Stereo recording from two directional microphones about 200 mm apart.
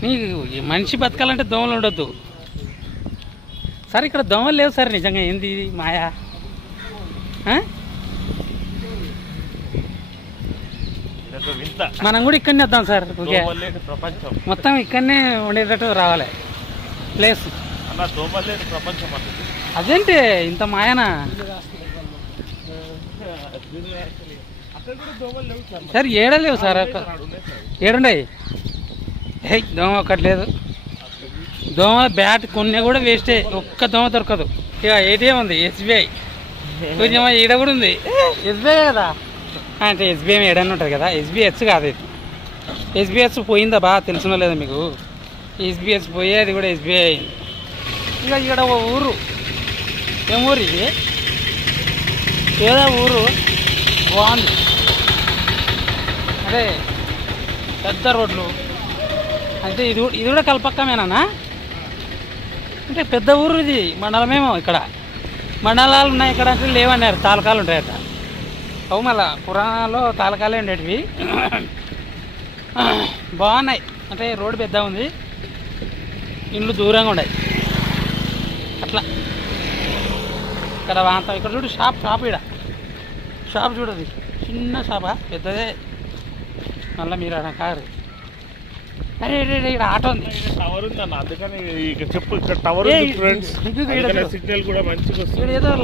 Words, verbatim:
నీకు మనిషి బతకాలంటే దోమలు ఉండొద్దు సార్. ఇక్కడ దోమలు లేవు సార్. నిజంగా ఏంది ఇది మాయా? మనం కూడా ఇక్కడనే వద్దాం సార్. మొత్తం ఇక్కడనే ఉండేటట్టు రావాలి ప్లేస్. అదేంటి ఇంత మాయనా సార్? ఏడలేవు సార్. ఏడున్నాయి. హే దోమ ఒక్కటి లేదు. దోమ బ్యాట్ కొన్ని కూడా వేస్టే. ఒక్క దోమ దొరకదు. ఇక ఏటీఎం ఉంది, ఎస్బీఐ. కొంచెం ఈడ కూడా ఉంది. ఎస్బీఐ కదా అంటే ఎస్బీఐ ఏడన్నా ఉంటుంది కదా. ఎస్బీహెచ్ కాదు ఇది. ఎస్బీహెచ్ పోయిందా బా తెలిసినో లేదా మీకు? ఎస్బీహెచ్ పోయి అది కూడా ఎస్బీఐ అయింది. ఇక ఇక్కడ ఓ ఊరు. ఏం ఊరు ఇది? ఏదో ఊరు బాగుంది. అదే పెద్ద రోడ్లు అంటే ఇది ఇది కూడా కల్పక్కమేనా? అంటే పెద్ద ఊరు ఇది. మండలమేమో. ఇక్కడ మండలాలు ఉన్నాయి ఇక్కడ అంటే లేవన్నారు. తాలూకాలు ఉంటాయట. అవు మళ్ళా పురాణాల్లో తాలకాలే ఉండేటివి. బాగున్నాయి. అంటే రోడ్డు పెద్ద ఉంది, ఇండ్లు దూరంగా ఉన్నాయి అట్లా. ఇక్కడ వాంతం. ఇక్కడ చూడు షాప్. షాప్ ఇక్కడ షాప్ చూడదు. చిన్న షాపా పెద్దదే. మళ్ళీ మీరు అన్న కారు. అరే ఇక్కడ ఆటో ఉంది. టవర్ ఉందన్న అందుకని చెప్పు. ఇక్కడ టవర్ సిగ్నల్ కూడా మంచిగా వస్తుంది. ఏదో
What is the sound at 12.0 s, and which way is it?
A man's voice, 15° left (ahead or behind).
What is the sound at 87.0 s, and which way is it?
Speech, 5° left (ahead or behind).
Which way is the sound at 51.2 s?
45° left (ahead or behind).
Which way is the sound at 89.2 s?
5° left (ahead or behind).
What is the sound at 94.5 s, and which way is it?
Speech, 45° right (ahead or behind).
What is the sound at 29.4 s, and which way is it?
Speech, 5° right (ahead or behind).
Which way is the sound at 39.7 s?
5° right (ahead or behind).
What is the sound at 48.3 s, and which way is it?
Speech, 5° right (ahead or behind).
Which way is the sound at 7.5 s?
10° left (ahead or behind).